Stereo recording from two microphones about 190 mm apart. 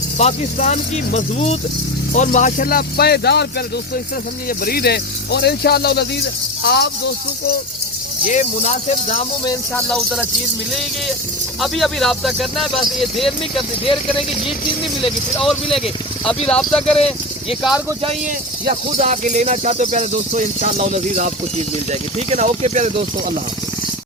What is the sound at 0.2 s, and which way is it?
Speech, 35° left (ahead or behind).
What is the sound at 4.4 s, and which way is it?
Speech, 55° left (ahead or behind).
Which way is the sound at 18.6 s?
40° right (ahead or behind).